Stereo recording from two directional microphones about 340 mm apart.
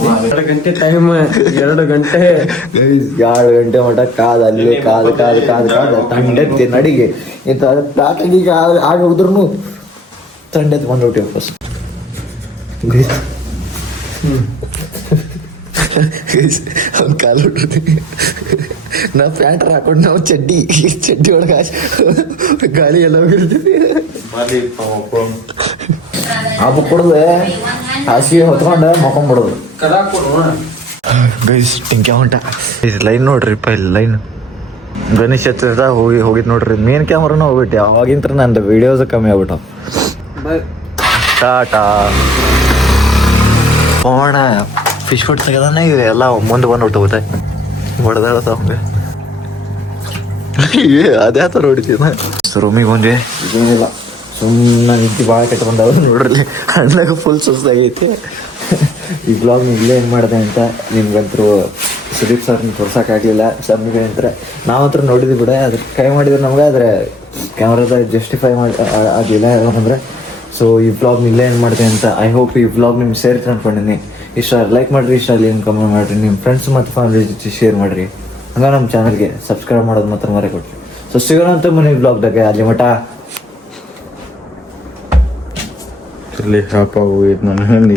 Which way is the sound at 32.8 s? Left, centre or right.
Centre.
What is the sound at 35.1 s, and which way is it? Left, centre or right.
Speech, centre.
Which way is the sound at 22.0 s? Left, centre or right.
Right.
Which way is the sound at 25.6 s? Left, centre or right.
Centre.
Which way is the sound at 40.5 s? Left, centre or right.
Centre.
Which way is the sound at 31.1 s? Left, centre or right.
Centre.